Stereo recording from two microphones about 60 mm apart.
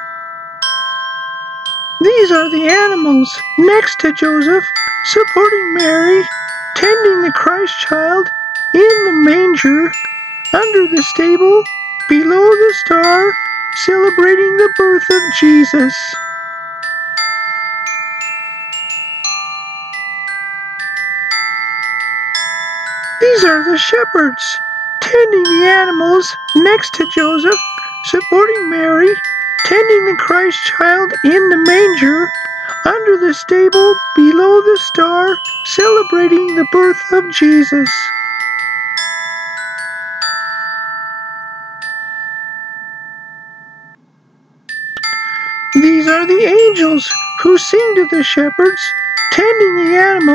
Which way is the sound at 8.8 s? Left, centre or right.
Centre.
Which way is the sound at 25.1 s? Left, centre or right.
Centre.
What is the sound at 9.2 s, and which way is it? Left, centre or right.
Speech, centre.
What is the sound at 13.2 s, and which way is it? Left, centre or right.
Chime, centre.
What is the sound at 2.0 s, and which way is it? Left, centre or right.
Speech, centre.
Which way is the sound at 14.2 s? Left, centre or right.
Centre.